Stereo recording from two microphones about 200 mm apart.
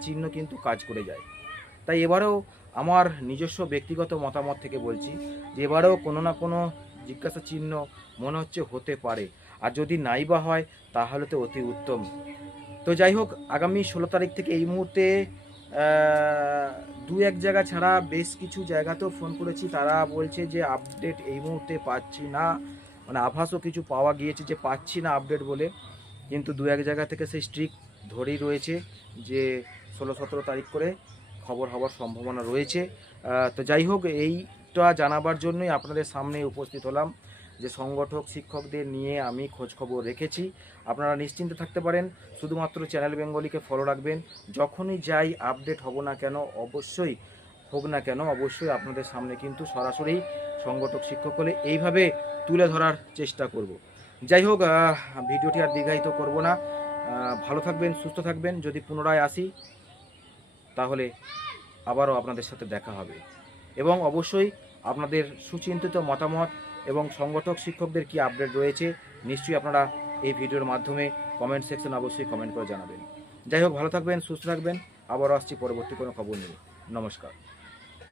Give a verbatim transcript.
চিহ্ন কিন্তু কাজ করে যায়। তাই এবারেও আমার নিজস্ব ব্যক্তিগত মতামত থেকে বলছি যে এবারেও কোনো না কোনো জিজ্ঞাসা চিহ্ন মনে হচ্ছে হতে পারে, আর যদি নাই বা হয় তাহলে তো অতি উত্তম। তো যাই হোক, আগামী ষোলো তারিখ থেকে এই মুহূর্তে দু এক জায়গা ছাড়া বেশ কিছু জায়গাতেও ফোন করেছি, তারা বলছে যে আপডেট এই মুহূর্তে পাচ্ছি না, মানে আভাসও কিছু পাওয়া গিয়েছে যে পাচ্ছি না আপডেট বলে, কিন্তু দু এক জায়গা থেকে সেই স্ট্রিক ধরেই রয়েছে যে ষোলো সতেরো তারিখ করে খবর হওয়ার সম্ভাবনা রয়েছে। তো যাই হোক, এইটা জানাবার জন্যই আপনাদের সামনে উপস্থিত হলাম যে সংগঠক শিক্ষকদের নিয়ে আমি খোঁজখবর রেখেছি। আপনারা নিশ্চিন্তে থাকতে পারেন, শুধুমাত্র চ্যানেল বেঙ্গলিকে ফলো রাখবেন। যখনই যাই আপডেট হব না কেন, অবশ্যই হোক না কেন, অবশ্যই আপনাদের সামনে কিন্তু সরাসরি সংগঠক শিক্ষক হলে এইভাবে তুলে ধরার চেষ্টা করব। যাই হোক, ভিডিওটি আর দীর্ঘায়িত করব না। ভালো থাকবেন, সুস্থ থাকবেন। যদি পুনরায় আসি তাহলে আবারও আপনাদের সাথে দেখা হবে, এবং অবশ্যই আপনাদের সুচিন্তিত মতামত এবং সংগঠক শিক্ষকদের কি আপডেট রয়েছে নিশ্চয়ই আপনারা এই ভিডিওর মাধ্যমে কমেন্ট সেকশন অবশ্যই কমেন্ট করে জানাবেন। যাই হোক, ভালো থাকবেন, সুস্থ থাকবেন। আবারও আসছি পরবর্তী কোনো খবর নিয়ে। নমস্কার।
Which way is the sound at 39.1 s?
10° right (ahead or behind).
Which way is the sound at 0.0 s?
5° right (ahead or behind).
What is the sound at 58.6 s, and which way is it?
Speech, 10° right (ahead or behind).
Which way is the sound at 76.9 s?
5° right (ahead or behind).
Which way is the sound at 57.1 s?
10° right (ahead or behind).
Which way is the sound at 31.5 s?
10° right (ahead or behind).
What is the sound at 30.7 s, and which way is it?
Speech, 25° right (ahead or behind).